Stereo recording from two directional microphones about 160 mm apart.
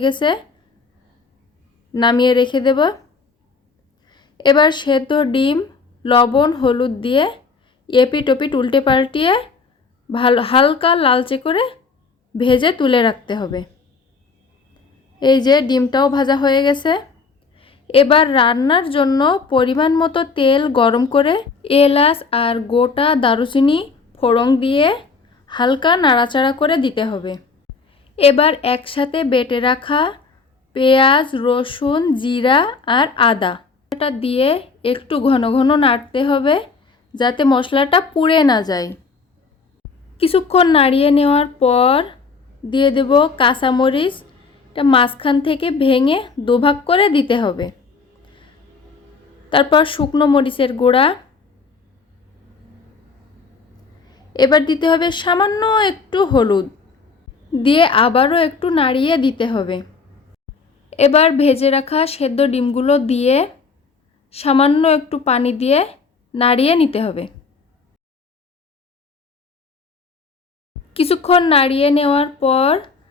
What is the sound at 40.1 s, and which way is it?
A woman's voice, 35° left (ahead or behind).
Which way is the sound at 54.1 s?
25° left (ahead or behind).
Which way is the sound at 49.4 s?
30° left (ahead or behind).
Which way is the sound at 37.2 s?
30° left (ahead or behind).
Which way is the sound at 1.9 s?
30° left (ahead or behind).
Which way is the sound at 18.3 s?
30° left (ahead or behind).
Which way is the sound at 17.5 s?
35° left (ahead or behind).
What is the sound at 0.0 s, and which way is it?
A woman's voice, 30° left (ahead or behind).